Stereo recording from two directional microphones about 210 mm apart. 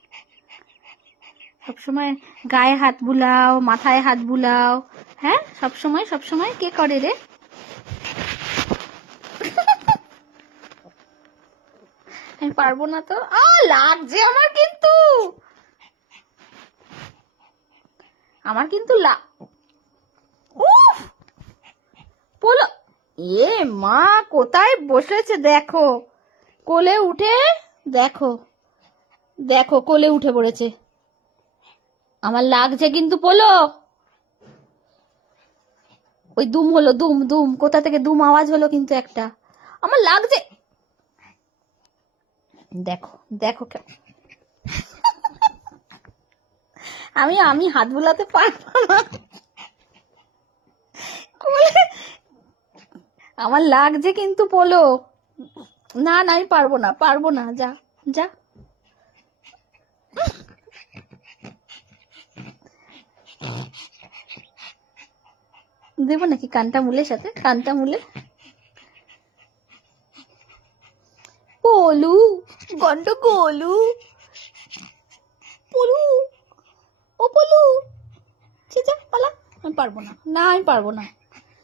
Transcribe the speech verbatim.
সবসময় গায়ে হাত বুলাও, মাথায় হাত বুলাও, হ্যাঁ সবসময় সবসময় কে করে রে? আমি পারবো না তো। আ লাগছে আমার, কিন্তু আমার কিন্তু লা উফ পোলো এ মা কোথায় বসেছে দেখো, কোলে উঠে দেখো, দেখো কোলে উঠে পড়েছে। আমার লাগছে কিন্তু পোলো। ওই দুম হলো, দুম দুম কোথা থেকে দুম আওয়াজ হলো কিন্তু একটা। আমার লাগছে, দেখো দেখো আমি আমি হাত বুলাতে পারবো না, আমার লাগছে কিন্তু পোলো। না না আমি পারবো না, পারবো না, যা যা। দেবো নাকি কানটা মুলের সাথে, কানটা মুলে। পোলু গন্ড গোলু, পোলু ও পোলু, ঠিক আছে পালা। আমি পারবো না, না আমি পারবো না।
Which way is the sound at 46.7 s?
25° right (ahead or behind).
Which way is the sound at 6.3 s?
10° right (ahead or behind).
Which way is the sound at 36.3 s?
15° right (ahead or behind).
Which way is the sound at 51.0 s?
25° right (ahead or behind).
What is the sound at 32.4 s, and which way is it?
A woman's voice, 20° right (ahead or behind).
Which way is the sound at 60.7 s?
Centre (ahead or behind).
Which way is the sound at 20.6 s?
25° right (ahead or behind).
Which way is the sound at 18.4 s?
20° right (ahead or behind).